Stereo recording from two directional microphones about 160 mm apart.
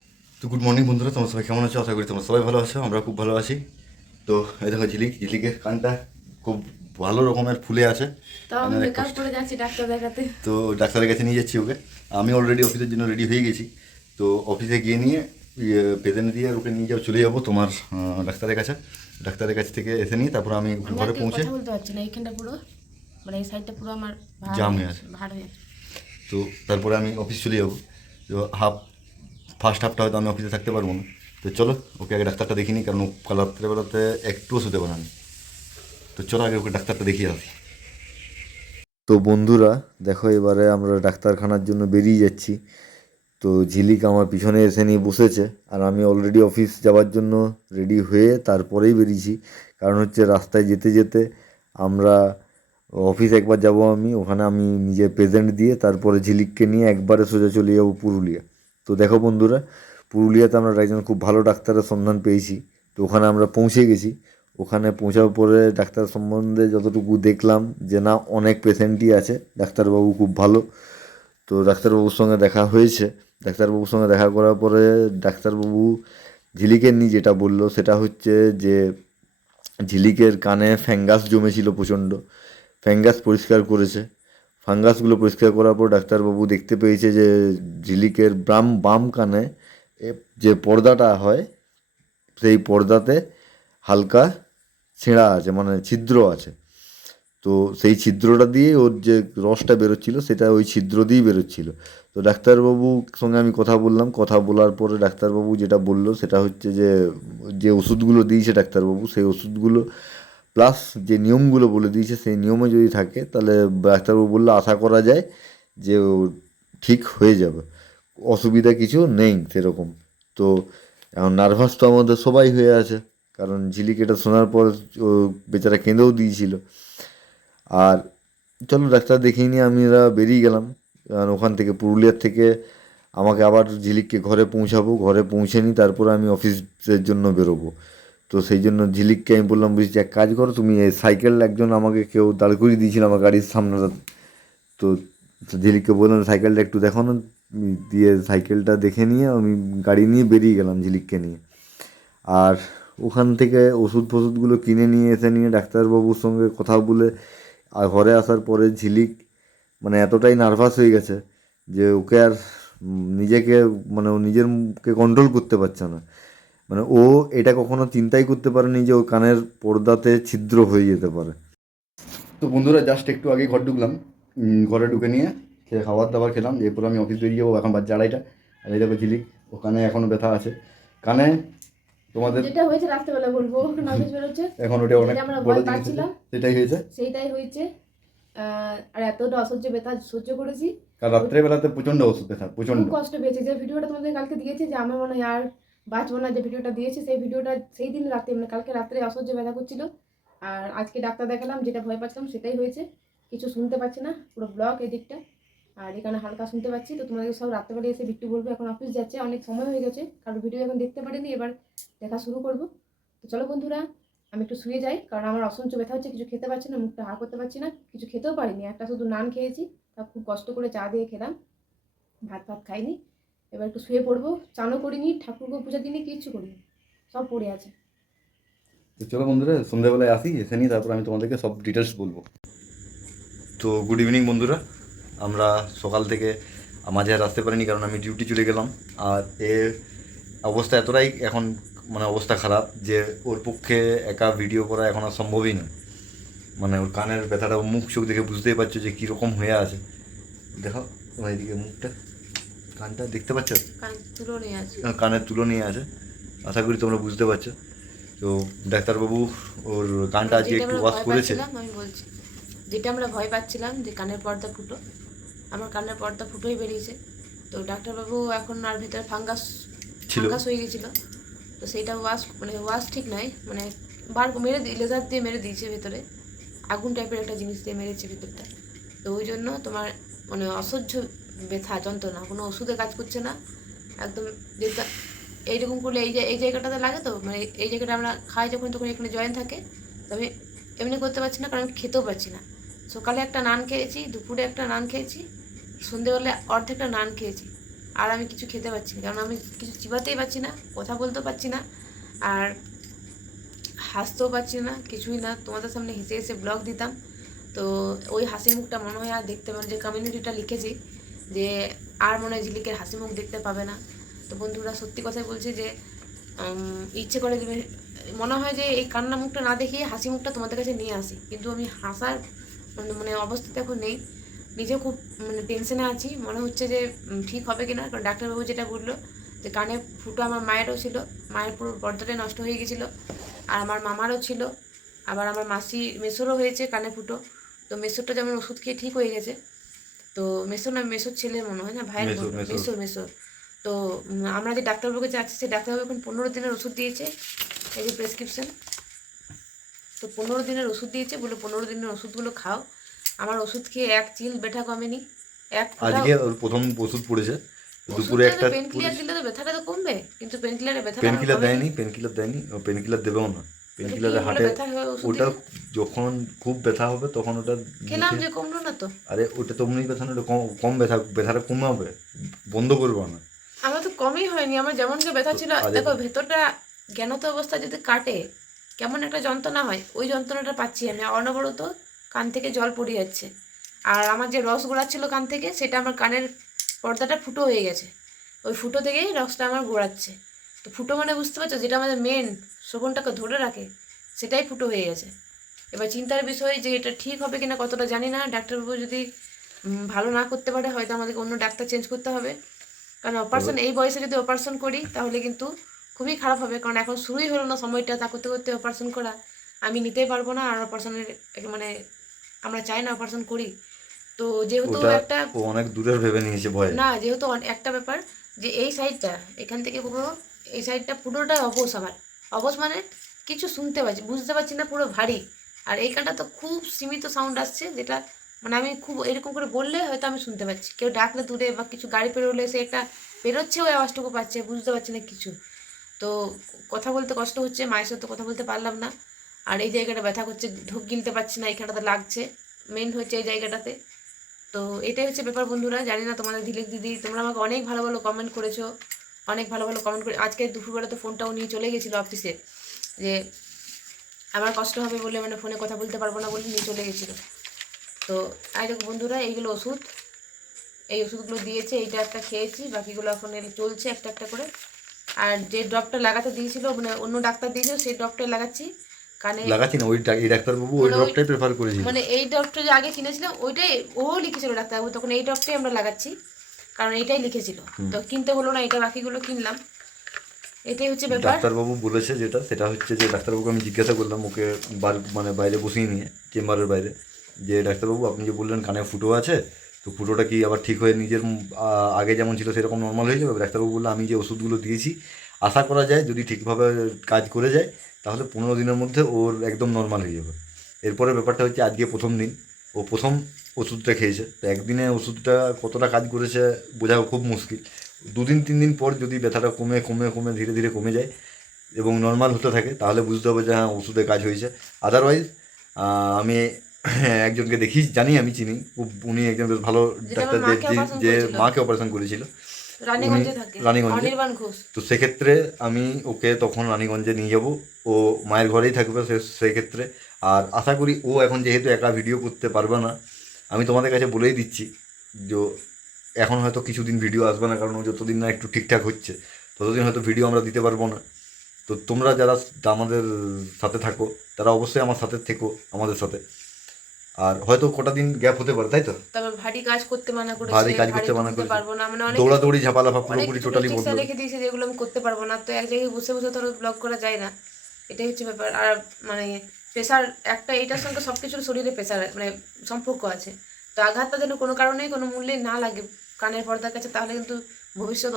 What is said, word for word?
তো good morning বন্ধুরা, তোমরা সবাই কেমন আছো? আশা করি তোমরা সবাই ভালো আছো, আমরা খুব ভালো আছি। তো এই দেখো ঝিলিক, ঝিলিকের কানটা খুব ভালো রকমের ফুলে আছে। তো ডাক্তারের কাছে নিয়ে যাচ্ছি ওকে। আমি অলরেডি অফিসের জন্য রেডি হয়ে গেছি। তো অফিসে গিয়ে নিয়ে পেশেন্ট দিয়ে ওকে নিয়ে যাও, চলে যাবো তোমার ডাক্তারের কাছে। ডাক্তারের কাছ থেকে এসে নিয়ে তারপর আমি ঘরে পৌঁছে বলতে পারছি না, এইখানটা পুরো মানে এই সাইডটা পুরো আমার জাম হয়ে আছে, ভাড় হয়ে আছে। তো তারপরে আমি অফিস চলে যাবো। তো হাফ ফার্স্ট হাফটা হয়তো আমি অফিসে থাকতে পারবো না। তো চলো ওকে আগে ডাক্তারটা দেখিনি, কারণ কাল রাত্রেবেলাতে একটুও শুতে পারে না। তো চলো আগে ওকে ডাক্তারটা দেখিয়ে আসি। তো বন্ধুরা দেখো, এবারে আমরা ডাক্তারখানার জন্য বেরিয়ে যাচ্ছি। তো ঝিলিক আমার পিছনে এসে নিয়ে বসেছে, আর আমি অলরেডি অফিস যাওয়ার জন্য রেডি হয়ে তারপরেই বেরিয়েছি। কারণ হচ্ছে রাস্তায় যেতে যেতে আমরা অফিস একবার যাব, আমি ওখানে আমি নিজে প্রেজেন্ট দিয়ে তারপরে ঝিলিককে নিয়ে একবারে সোজা চলে যাবো পুরুলিয়া। তো দেখো বন্ধুরা, পুরুলিয়াতে আমরা একজন খুব ভালো ডাক্তারের সন্ধান পেয়েছি। তো ওখানে আমরা পৌঁছে গেছি। ওখানে পৌঁছার পরে ডাক্তার সম্বন্ধে যতটুকু দেখলাম যে না, অনেক পেশেন্টই আছে, ডাক্তারবাবু খুব ভালো। তো ডাক্তারবাবুর সঙ্গে দেখা হয়েছে। ডাক্তারবাবুর সঙ্গে দেখা করার পরে ডাক্তারবাবু ঝিলিকের নিয়ে যেটা বললো সেটা হচ্ছে যে ঝিলিকের কানে ফ্যাঙ্গাস জমেছিল প্রচণ্ড। ফ্যাঙ্গাস পরিষ্কার করেছে। ফাঙ্গাসগুলো পরিষ্কার করার পর ডাক্তারবাবু দেখতে পেয়েছে যে ঝিলিকের বাম বাম কানে যে পর্দাটা হয় সেই পর্দাতে হালকা ছেঁড়া আছে, মানে ছিদ্র আছে। তো সেই ছিদ্রটা দিয়ে ওর যে রসটা বেরোচ্ছিল সেটা ওই ছিদ্র দিয়েই বেরোচ্ছিল। তো ডাক্তারবাবুর সঙ্গে আমি কথা বললাম। কথা বলার পরে ডাক্তারবাবু যেটা বললো সেটা হচ্ছে যে যে ওষুধগুলো দিয়েছে ডাক্তারবাবু, সেই ওষুধগুলো প্লাস যে নিয়মগুলো বলে দিয়েছে সেই নিয়মে যদি থাকে তাহলে ডাক্তারবাবু বললো আশা করা যায় যে ও ঠিক হয়ে যাবে, অসুবিধা কিছু নেই সেরকম। তো এখন নার্ভাস তো আমাদের সবাই হয়ে আছে, কারণ ঝিলিক এটা শোনার পর ও বেচারা কেঁদেও দিয়েছিল। আর চলো ডাক্তার দেখিয়ে নিয়ে আমরা বেরিয়ে গেলাম। কারণ ওখান থেকে পুরুলিয়ার থেকে আমাকে আবার ঝিলিককে ঘরে পৌঁছাবো। ঘরে পৌঁছে নিই তারপরে আমি অফিসের জন্য বেরোবো। তো সেই জন্য ঝিলিককে আমি বললাম, বুঝছি এক কাজ করো, তুমি এই সাইকেল একজন আমাকে কেউ দাঁড় করিয়ে দিয়েছিল আমার গাড়ির সামনেটা। তো ঝিলিককে বললাম সাইকেলটা একটু দেখো না, দিয়ে সাইকেলটা দেখে নিয়ে আমি গাড়ি নিয়ে বেরিয়ে গেলাম ঝিলিককে নিয়ে। আর ওখান থেকে ওষুধ ফষুধগুলো কিনে নিয়ে এসে নিয়ে ডাক্তারবাবুর সঙ্গে কথা বলে আর ঘরে আসার পরে ঝিলিক মানে এতটাই নার্ভাস হয়ে গেছে যে ওকে আর নিজেকে মানে ও নিজেরকে কন্ট্রোল করতে পারছে না। মানে ও এটা কখনো চিন্তাই করতে পারেনি যে ও কানের পর্দাতে ছিদ্র হয়ে যেতে পারে। তো বন্ধুরা জাস্ট একটু আগেই ঘর ঢুকলাম, ঘরে ঢুকে নিয়ে খেয়ে খাবার দাবার খেলাম, এরপর আমি অফিস বেরিয়ে যাবো। এখন বাজে আড়াইটা, আর এই দেখো ঝিলিক ও কানে এখনও ব্যথা আছে। কানে তোমাদের যেটা হয়েছে রাত্রেবেলা বলবো, নলেজ বেরোচ্ছে এখন ওটা অনেক বড় জিনিস, সেটাই হয়েছে সেইটাই হয়েছে আর এতটা অসহ্য ব্যথা সহ্য করেছি। কাল রাত্রেবেলাতে প্রচণ্ড ওষুধ ব্যথা, প্রচণ্ড কষ্ট পেয়েছি। যে ভিডিওটা তোমাদের কালকে দিয়েছি যে আমার মনে হয় আর বাঁচবো না, যে ভিডিওটা দিয়েছি সেই ভিডিওটা সেই দিন রাতে মানে কালকে রাত্রে অসহ্য ব্যথা করছিল। আর আজকে ডাক্তার দেখালাম, যেটা ভয় পাচ্ছিলাম সেটাই হয়েছে। কিছু শুনতে পাচ্ছি না, পুরো ব্লক এদিকটা, আর এখানে হালকা শুনতে পাচ্ছি। তো তোমাদের সব রাত্রেবেলা এসে বিট্টু বলবো। এখন অফিস যাচ্ছে, অনেক সময় হয়ে গেছে, কারণ ভিডিও এখন দেখতে পারিনি, এবার দেখা শুরু করবো। তো চলো বন্ধুরা আমি একটু শুয়ে যাই, কারণ আমার অসহ্য ব্যথা হচ্ছে, কিছু খেতে পারছি না, মুখটা হা করতে পারছি না, কিছু খেতেও পারিনি। একটা শুধু নান খেয়েছি, তা খুব কষ্ট করে চা দিয়ে খেলাম, ভাত ভাত খাইনি। এবার একটু শুয়ে পড়বো, চানও করিনি, ঠাকুরকে পূজা দিইনি, কিচ্ছু করিনি, সব পড়ে আছে। তো চলো বন্ধুরা সন্ধ্যাবেলায় আসি, এসে নিই, তারপর আমি তোমাদেরকে সব ডিটেলস বলবো। তো গুড ইভিনিং বন্ধুরা, আমরা সকাল থেকে মাঝে আর আসতে পারিনি, কারণ আমি ডিউটি চলে গেলাম। আর এর অবস্থা এতটাই এখন মানে অবস্থা খারাপ যে ওর পক্ষে একা ভিডিও করা এখন আর সম্ভবই না। মানে ওর কানের ব্যথাটা, মুখ চোখ দেখে বুঝতেই পারছো যে কীরকম হয়ে আছে। দেখো তোমার এদিকে মুখটা, কানটা দেখতে পাচ্ছ, কানের তুলো নিয়ে আছে, আশা করি তোমরা বুঝতে পারছো। তো ডাক্তারবাবু ওর কানটা আজকে একটু ওয়াশ করেছে। আমি বলছি যেটা আমরা ভয় পাচ্ছিলাম যে কানের পর্দা ফুটো, আমার কানের পর্দা ফুটোই বেরিয়েছে। তো ডাক্তারবাবু এখন আর ভেতরে ফাঙ্গাস ফাঙ্গাস হয়ে গেছিলো, তো সেইটা ওয়াশ মানে ওয়াশ ঠিক নয়, মানে বার মেরে লেজার দিয়ে মেরে দিয়েছে ভেতরে, আগুন টাইপের একটা জিনিস দিয়ে মেরেছে ভেতরটা। তো ওই জন্য তোমার মানে অসহ্য ব্যথা যন্ত্রণা, কোনো ওষুধে কাজ করছে না একদম। যেটা এইরকম করলে এই যে এই জায়গাটাতে লাগে, তো মানে এই জায়গাটা আমরা খাই যখন তখন এখানে জয়েন থাকে, তো আমি এমনি করতে পারছি না, কারণ আমি খেতেও পারছি না। সকালে একটা নান খেয়েছি, দুপুরে একটা নান খেয়েছি, সন্ধ্যেবেলায় অর্ধেকটা নান খেয়েছি, আর আমি কিছু খেতে পারছি না, কারণ আমি কিছু চিবাতেই পারছি না, কথা বলতেও পারছি না। আর হাসতেও পারছি না, কিছুই না, তোমাদের সামনে হেসে হেসে ব্লগ দিতাম। তো ওই হাসি মুখটা মনে হয় আর দেখতে পান, যে কমিউনিটিটা লিখেছি যে আর মনে হয় ঝিলিকের হাসি মুখ দেখতে পাবে না। তো বন্ধুরা সত্যি কথাই বলছি যে ইচ্ছে করে দেবে, মনে হয় যে এই কান্না মুখটা না দেখিয়ে হাসি মুখটা তোমাদের কাছে নিয়ে আসি, কিন্তু আমি হাসার মানে অবস্থাতে এখন নেই। নিজে খুব মানে টেনশনে আছি, মনে হচ্ছে যে ঠিক হবে কিনা। কারণ ডাক্তারবাবু যেটা বললো যে কানে ফুটো আমার মায়েরও ছিল, মায়ের পুরো পর্দাটাই নষ্ট হয়ে গেছিলো, আর আমার মামারও ছিল, আবার আমার মাসি মেসোরও হয়েছে কানে ফুটো। তো মেসোরটা যেমন ওষুধ খেয়ে ঠিক হয়ে গেছে, তো মেসো না মেসোর ছেলে মনে হয় না ভাইয়ের মেসোর মেসোর তো আমরা যে ডাক্তারবাবুকে যাচ্ছি সেই ডাক্তারবাবু এখন পনেরো দিনের ওষুধ দিয়েছে, এই যে প্রেসক্রিপশন। তো পনেরো দিনের ওষুধ দিয়েছে, বলে পনেরো দিনের ওষুধগুলো খাও। আমার ওষুধ খেয়ে এক চিল ব্যথা কমেনি। এক আজকে প্রথম ওষুধ পড়েছে দুপুরে একটা পেন কিলার দিলে তো ব্যথাটা তো কমবে, কিন্তু পেন কিলারে ব্যথা পেন কিলার দেয়নি পেন কিলার দেয়নি পেন কিলার দেবেও না। পেন কিলারে হাটে ওটা যখন খুব ব্যথা হবে তখন ওটা খেলাম, যে কমলো না তো। আরে ওটা তো এমনি ব্যথা না, ওটা কম ব্যথা, ব্যথাটা কমাবে, বন্ধ করবো না। আমার তো কমই হয়নি, আমার যেমন যে ব্যথা ছিল। দেখো ভেতরটা জ্ঞানত অবস্থা যদি কাটে কেমন একটা যন্ত্রণা হয়, ওই যন্ত্রণাটা পাচ্ছি আমি। অনবরত কান থেকে জল পড়ে যাচ্ছে, আর আমার যে রস গোড়াচ্ছিল কান থেকে, সেটা আমার কানের পর্দাটা ফুটো হয়ে গেছে, ওই ফুটো থেকেই রসটা আমার গোড়াচ্ছে। তো ফুটো মানে বুঝতে পারছো, যেটা আমাদের মেন শোভনটাকে ধরে রাখে, সেটাই ফুটো হয়ে গেছে। এবার চিন্তার বিষয় যে এটা ঠিক হবে কিনা কতটা জানি না। ডাক্তারবাবু যদি ভালো না করতে পারে হয়তো আমাদেরকে অন্য ডাক্তার চেঞ্জ করতে হবে, কারণ অপারেশন এই বয়সে যদি অপারেশন করি তাহলে কিন্তু খুবই খারাপ হবে। কারণ এখন শুরুই হলো না সময়টা, তা করতে করতে অপারেশন করা আমি নিতেই পারবো না। আর অপারেশনের মানে আমরা চাই না অপারেশন করি। তো যেহেতু একটা অনেক দূরের ভেবে নিয়েছে ভয় না, যেহেতু একটা ব্যাপার যে এই সাইডটা এখান থেকে পুরো এই সাইডটা পুরোটা অবশ, আমার অবশ মানে কিছু শুনতে পাচ্ছি, বুঝতে পারছি না, পুরো ভারী। আর এইখানটা তো খুব সীমিত সাউন্ড আসছে, যেটা মানে আমি খুব এরকম করে বললে হয়তো আমি শুনতে পাচ্ছি, কেউ ডাকলে দূরে বা কিছু গাড়ি পেরোলে সে একটা বেরোচ্ছে, ওই আওয়াজটুকু পাচ্ছে, বুঝতে পারছি না কিছু। তো কথা বলতে কষ্ট হচ্ছে, মায়ের সাথে কথা বলতে পারলাম না। আর এই জায়গাটা ব্যথা করছে, ঢোক গিলতে পারছি না, এইখানটাতে লাগছে, মেন হচ্ছে এই জায়গাটাতে। তো এটাই হচ্ছে ব্যাপার বন্ধুরা। জানি না তোমাদের ঝিলিক দিদি, তোমরা আমাকে অনেক ভালো ভালো কমেন্ট করেছো, অনেক ভালো ভালো কমেন্ট করে। আজকে দুপুরবেলা তো ফোনটাও নিয়ে চলে গেছিলো অফিসে, যে আমার কষ্ট হবে বলে, মানে ফোনে কথা বলতে পারবো না বলে নিয়ে চলে গেছিলো। তো আই দেখো বন্ধুরা, এইগুলো ওষুধ, এই ওষুধগুলো দিয়েছে, এইটা একটা খেয়েছি, বাকিগুলো এখন চলছে একটা একটা করে। আর যে ড্রপটা লাগাতে দিয়েছিল, মানে অন্য ডাক্তার দিয়েছিল, সেই ড্রপটাই লাগাচ্ছি কানে। লাগাচ্ছি না, ওই এই ডাক্তারবাবু ওই ড্রপটাই প্রেফার করেছিল, মানে এই ড্রপটা যে আগে কিনেছিলাম ওইটাই ও লিখেছিল ডাক্তারবাবু, তখন এই ড্রপটাই আমরা লাগাচ্ছি, কারণ এইটাই লিখেছিল। তো কিনতে হলো না, এটা বাকিগুলো কিনলাম। এটাই হচ্ছে ব্যাপার। ডাক্তারবাবু বলেছে যেটা, সেটা হচ্ছে যে ডাক্তারবাবুকে আমি জিজ্ঞাসা করলাম ওকে মানে বাইরে বসিয়ে নিয়ে চেম্বারের বাইরে, যে ডাক্তারবাবু আপনি যে বললেন কানে ফুটো আছে, তো ফুটোটা কি আবার ঠিক হয়ে নিজের আগে যেমন ছিল সেরকম নর্মাল হয়ে যাবে? ডাক্তারবাবু বললো আমি যে ওষুধগুলো দিয়েছি আশা করা যায় যদি ঠিকভাবে কাজ করে যায় তাহলে পনেরো দিনের মধ্যে ওর একদম নর্মাল হয়ে যাবে। এরপরে ব্যাপারটা হচ্ছে আজকে প্রথম দিন, ও প্রথম ওষুধটা খেয়েছে, তো একদিনে ওষুধটা কতটা কাজ করেছে বোঝা খুব মুশকিল। দুদিন তিন দিন পর যদি ব্যথাটা কমে কমে কমে ধীরে ধীরে কমে যায় এবং নর্মাল হতে থাকে তাহলে বুঝতে হবে যে হ্যাঁ ওষুধে কাজ হয়েছে। আদারওয়াইজ আমি একজনকে দেখি, জানি আমি চিনি, উনি একজন বেশ ভালো ডাক্তার, যে মাকে অপারেশন করেছিল রানীগঞ্জে। তো সেক্ষেত্রে আমি ওকে তখন রানীগঞ্জে নিয়ে যাব, ও মায়ের ঘরেই থাকবে সেক্ষেত্রে। আর আশা করি ও এখন যেহেতু একা ভিডিও করতে পারবে না, আমি তোমাদের কাছে বলেই দিচ্ছি যে এখন হয়তো কিছুদিন ভিডিও আসবে না, কারণ ও যতদিন না একটু ঠিকঠাক হচ্ছে ততদিন হয়তো ভিডিও আমরা দিতে পারবো না। তো তোমরা যারা আমাদের সাথে থাকো তারা অবশ্যই আমার সাথে থেকো, আমাদের সাথে। আর হয়তো কটা দিন গ্যাপ হতে পারে, তাই তো? তবে ভারী কাজ করতে মানা করেছে, ভারী কাজ করতে মানা করেছে, পারবো না, মানে অনেক দৌড়াদৌড়ি ঝাপালাফা পুরোপুরি টোটালি বন্ধ রেখে দিয়েছে, যেগুলো আমি করতে পারবো না। তো এক জায়গায় বসে বসে তো ব্লগ করা যায় না, এটাই হচ্ছে ব্যাপার। আর মানে প্রেশার একটা, এইটার সঙ্গে সব কিছুর শরীরে প্রেশার মানে সম্পর্ক আছে। তো আঘাতটা যেন কোনো কারণেই কোনো মূল্যে না লাগে কানের পর্দার কাছে, তাহলে কিন্তু ভবিষ্যৎ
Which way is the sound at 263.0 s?
15° left (ahead or behind).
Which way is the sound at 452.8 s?
15° left (ahead or behind).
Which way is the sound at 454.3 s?
10° left (ahead or behind).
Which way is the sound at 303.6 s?
15° left (ahead or behind).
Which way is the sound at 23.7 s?
10° left (ahead or behind).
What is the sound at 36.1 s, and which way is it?
Speech, 5° right (ahead or behind).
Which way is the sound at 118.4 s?
25° right (ahead or behind).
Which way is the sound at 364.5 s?
10° left (ahead or behind).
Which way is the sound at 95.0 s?
20° right (ahead or behind).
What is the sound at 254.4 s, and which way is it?
Speech, 15° left (ahead or behind).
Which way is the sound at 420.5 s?
15° left (ahead or behind).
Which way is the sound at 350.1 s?
10° left (ahead or behind).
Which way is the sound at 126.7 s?
15° right (ahead or behind).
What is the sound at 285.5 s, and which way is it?
A woman's voice, 20° left (ahead or behind).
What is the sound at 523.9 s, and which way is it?
Speech, 10° left (ahead or behind).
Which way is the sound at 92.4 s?
15° right (ahead or behind).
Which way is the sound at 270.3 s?
15° left (ahead or behind).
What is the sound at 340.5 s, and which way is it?
Speech, 15° left (ahead or behind).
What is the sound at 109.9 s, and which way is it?
Speech, 15° right (ahead or behind).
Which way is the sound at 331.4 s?
10° left (ahead or behind).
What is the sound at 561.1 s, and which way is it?
Speech, 15° left (ahead or behind).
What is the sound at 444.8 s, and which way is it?
A woman's voice, 10° left (ahead or behind).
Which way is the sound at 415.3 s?
10° right (ahead or behind).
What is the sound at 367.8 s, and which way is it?
Speech, 15° left (ahead or behind).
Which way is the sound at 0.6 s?
5° right (ahead or behind).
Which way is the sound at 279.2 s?
15° left (ahead or behind).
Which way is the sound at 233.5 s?
10° right (ahead or behind).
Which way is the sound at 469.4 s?
10° right (ahead or behind).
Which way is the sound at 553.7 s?
15° left (ahead or behind).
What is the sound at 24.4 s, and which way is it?
Speech, centre (ahead or behind).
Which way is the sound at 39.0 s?
25° right (ahead or behind).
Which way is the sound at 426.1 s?
15° left (ahead or behind).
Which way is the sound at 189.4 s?
10° right (ahead or behind).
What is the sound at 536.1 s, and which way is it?
Speech, 10° right (ahead or behind).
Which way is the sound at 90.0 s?
30° right (ahead or behind).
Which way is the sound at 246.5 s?
10° right (ahead or behind).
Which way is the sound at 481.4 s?
10° right (ahead or behind).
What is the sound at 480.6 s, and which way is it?
A woman's voice, 15° left (ahead or behind).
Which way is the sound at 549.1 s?
15° left (ahead or behind).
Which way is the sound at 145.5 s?
25° right (ahead or behind).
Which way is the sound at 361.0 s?
10° right (ahead or behind).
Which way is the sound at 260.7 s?
10° right (ahead or behind).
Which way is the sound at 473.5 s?
20° left (ahead or behind).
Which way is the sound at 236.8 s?
10° right (ahead or behind).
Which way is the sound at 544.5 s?
10° right (ahead or behind).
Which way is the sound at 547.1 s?
5° right (ahead or behind).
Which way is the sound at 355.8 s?
10° right (ahead or behind).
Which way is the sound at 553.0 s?
10° left (ahead or behind).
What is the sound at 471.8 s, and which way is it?
A woman's voice, 35° left (ahead or behind).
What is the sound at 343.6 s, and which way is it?
Speech, 15° left (ahead or behind).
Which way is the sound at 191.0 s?
10° left (ahead or behind).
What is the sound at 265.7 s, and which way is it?
A woman's voice, 15° left (ahead or behind).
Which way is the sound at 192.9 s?
10° right (ahead or behind).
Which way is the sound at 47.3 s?
25° right (ahead or behind).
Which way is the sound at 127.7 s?
20° right (ahead or behind).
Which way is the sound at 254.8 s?
10° right (ahead or behind).